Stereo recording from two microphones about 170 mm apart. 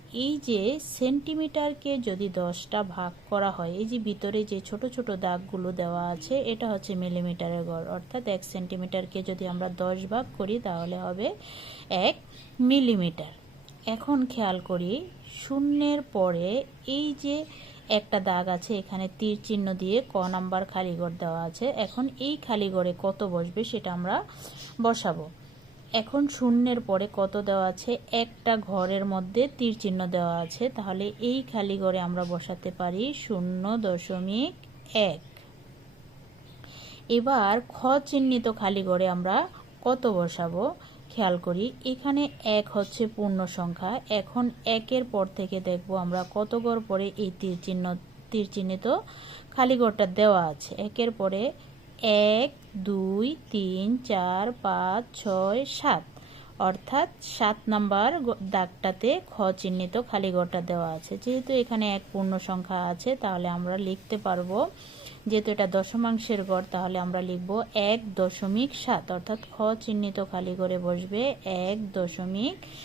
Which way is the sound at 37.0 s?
30° right (ahead or behind).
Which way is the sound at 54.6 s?
30° right (ahead or behind).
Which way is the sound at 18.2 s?
30° right (ahead or behind).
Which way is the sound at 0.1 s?
30° right (ahead or behind).